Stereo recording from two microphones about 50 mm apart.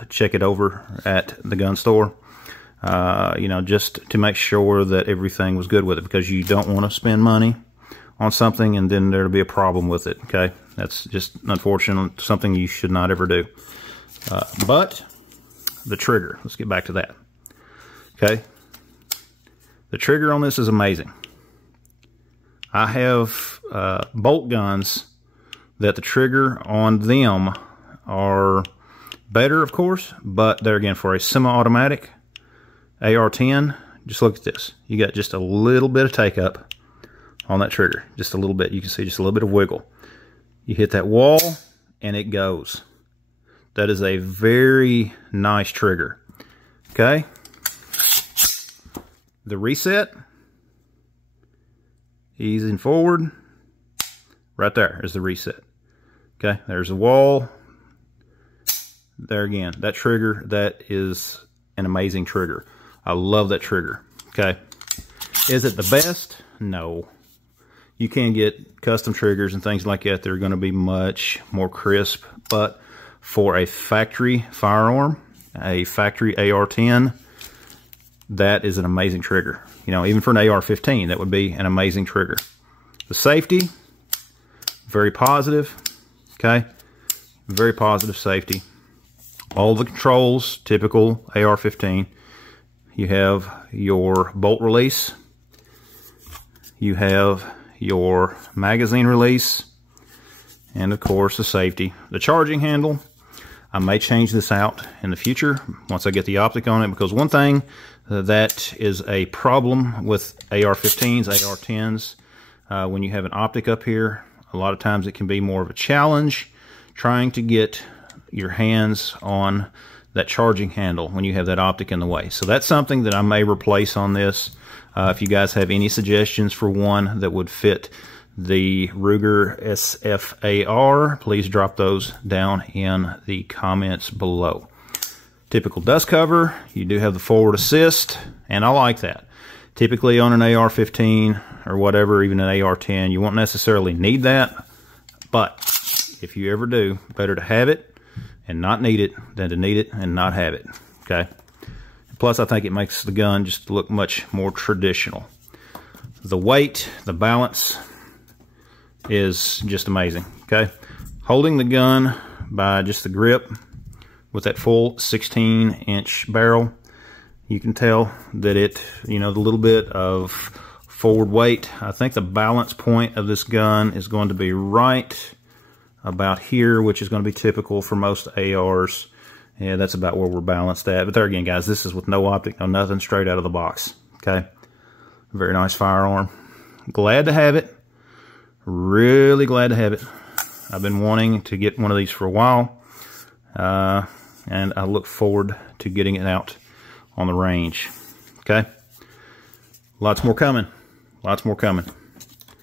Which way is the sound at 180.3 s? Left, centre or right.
Left.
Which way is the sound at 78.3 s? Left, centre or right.
Left.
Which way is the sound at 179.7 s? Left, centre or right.
Left.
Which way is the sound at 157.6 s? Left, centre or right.
Left.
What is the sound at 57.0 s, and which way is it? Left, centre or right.
Speech, left.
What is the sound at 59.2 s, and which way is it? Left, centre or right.
Speech, left.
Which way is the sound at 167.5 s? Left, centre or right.
Left.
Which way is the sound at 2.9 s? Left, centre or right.
Left.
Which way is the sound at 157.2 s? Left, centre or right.
Centre.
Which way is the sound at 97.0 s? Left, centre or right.
Left.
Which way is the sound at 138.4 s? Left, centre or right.
Left.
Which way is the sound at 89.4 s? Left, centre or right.
Left.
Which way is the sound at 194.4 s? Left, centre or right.
Left.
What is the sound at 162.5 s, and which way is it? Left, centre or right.
Speech, left.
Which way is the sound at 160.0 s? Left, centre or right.
Left.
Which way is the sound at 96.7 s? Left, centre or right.
Left.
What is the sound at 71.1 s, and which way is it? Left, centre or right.
Speech, left.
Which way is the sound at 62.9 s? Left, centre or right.
Left.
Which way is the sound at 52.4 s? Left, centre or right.
Left.